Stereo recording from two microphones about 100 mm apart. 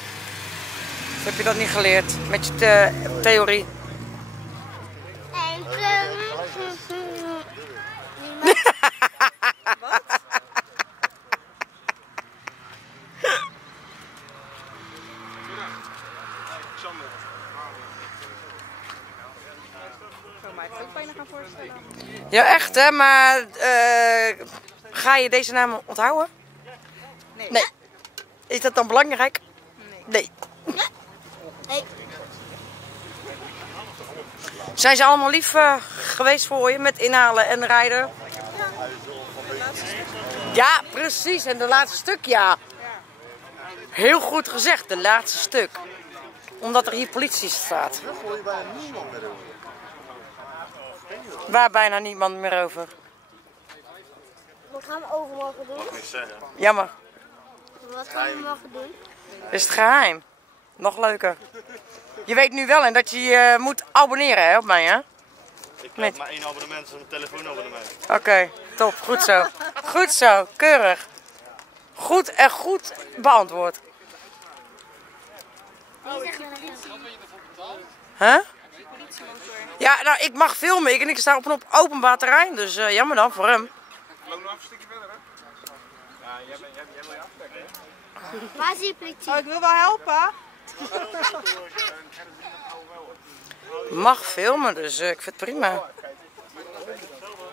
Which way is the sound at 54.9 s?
20° left (ahead or behind).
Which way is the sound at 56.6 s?
Centre (ahead or behind).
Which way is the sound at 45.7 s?
5° left (ahead or behind).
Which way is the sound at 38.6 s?
35° right (ahead or behind).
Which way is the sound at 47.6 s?
15° left (ahead or behind).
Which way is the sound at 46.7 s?
20° left (ahead or behind).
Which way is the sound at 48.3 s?
35° right (ahead or behind).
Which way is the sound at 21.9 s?
5° left (ahead or behind).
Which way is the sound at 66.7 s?
5° left (ahead or behind).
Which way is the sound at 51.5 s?
30° right (ahead or behind).